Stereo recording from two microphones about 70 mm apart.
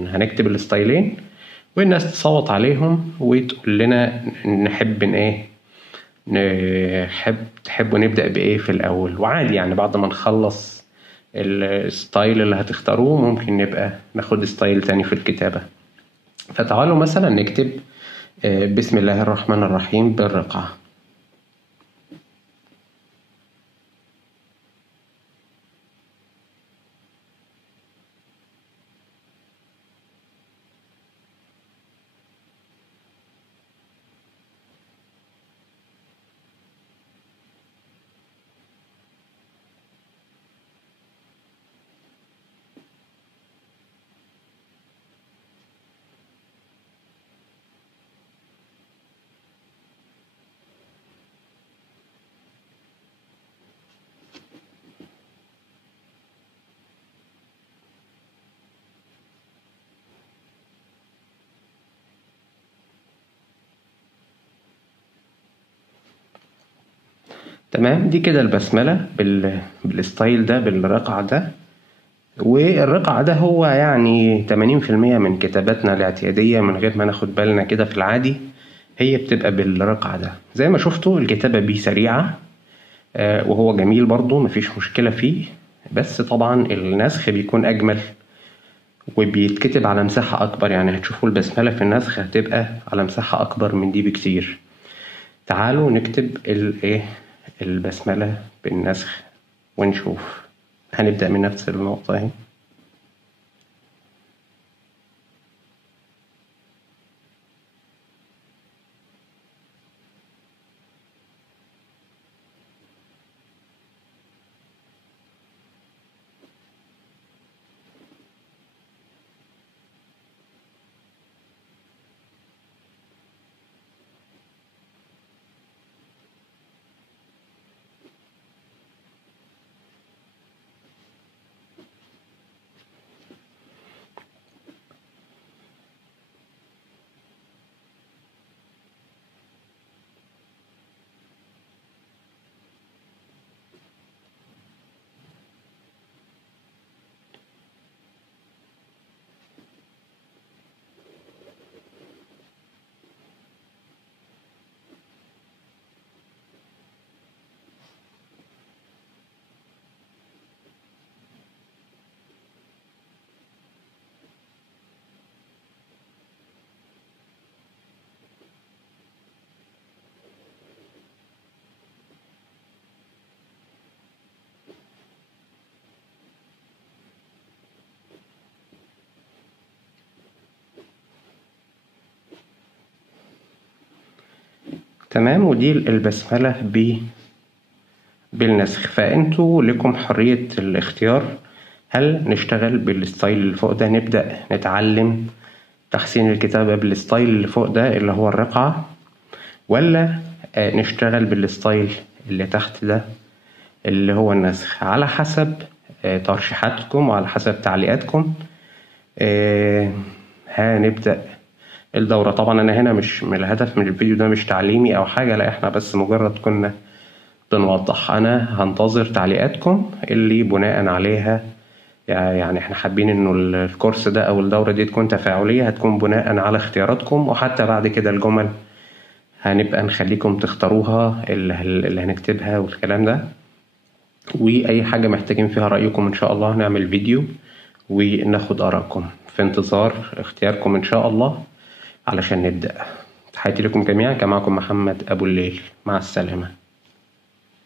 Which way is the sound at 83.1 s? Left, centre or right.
Right.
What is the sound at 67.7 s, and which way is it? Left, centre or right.
Speech, right.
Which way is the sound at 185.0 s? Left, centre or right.
Right.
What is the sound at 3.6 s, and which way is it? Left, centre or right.
Speech, centre.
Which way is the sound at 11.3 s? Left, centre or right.
Right.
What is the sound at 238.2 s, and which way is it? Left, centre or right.
Speech, right.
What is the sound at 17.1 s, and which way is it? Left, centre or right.
Speech, right.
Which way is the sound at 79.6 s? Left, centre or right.
Right.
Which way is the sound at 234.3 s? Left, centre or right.
Right.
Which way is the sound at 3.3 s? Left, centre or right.
Centre.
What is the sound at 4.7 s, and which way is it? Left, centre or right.
Speech, right.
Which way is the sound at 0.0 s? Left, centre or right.
Right.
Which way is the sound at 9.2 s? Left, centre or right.
Right.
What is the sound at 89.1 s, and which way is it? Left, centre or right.
Speech, right.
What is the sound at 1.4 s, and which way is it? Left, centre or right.
Speech, centre.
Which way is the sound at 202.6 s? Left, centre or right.
Right.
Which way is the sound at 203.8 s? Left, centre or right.
Right.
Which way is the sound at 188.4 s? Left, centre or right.
Right.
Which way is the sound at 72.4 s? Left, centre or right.
Right.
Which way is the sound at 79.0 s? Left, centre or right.
Centre.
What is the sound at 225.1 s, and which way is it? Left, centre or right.
Speech, right.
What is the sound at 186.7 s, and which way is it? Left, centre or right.
Speech, centre.